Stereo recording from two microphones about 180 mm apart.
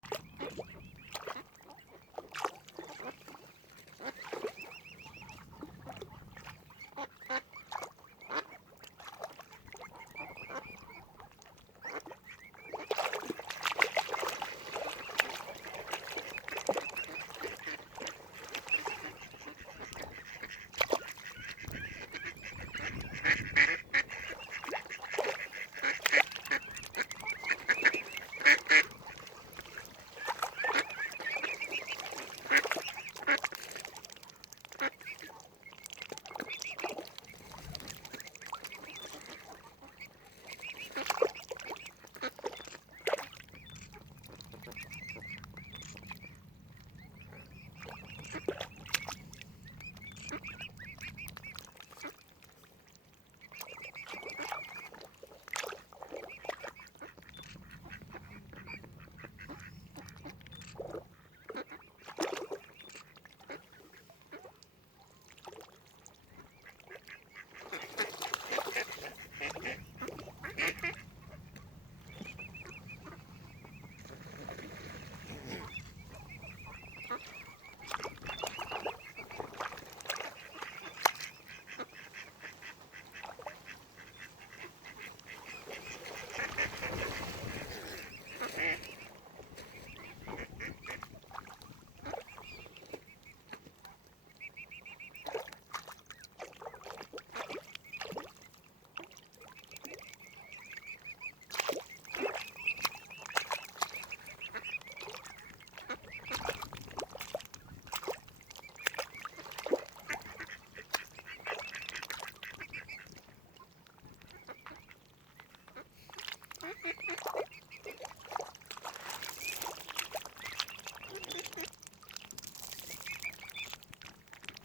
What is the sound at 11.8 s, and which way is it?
Duck, 20° right (ahead or behind).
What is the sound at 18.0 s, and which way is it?
Boat, 15° right (ahead or behind).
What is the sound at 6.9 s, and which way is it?
Goose, 25° right (ahead or behind).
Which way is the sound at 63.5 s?
60° right (ahead or behind).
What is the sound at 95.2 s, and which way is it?
Dog, 20° left (ahead or behind).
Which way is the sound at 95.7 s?
20° left (ahead or behind).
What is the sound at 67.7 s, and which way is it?
Duck, 25° left (ahead or behind).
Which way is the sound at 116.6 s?
25° left (ahead or behind).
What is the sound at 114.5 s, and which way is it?
Duck, 65° right (ahead or behind).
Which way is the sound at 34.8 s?
65° right (ahead or behind).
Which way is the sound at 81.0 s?
20° left (ahead or behind).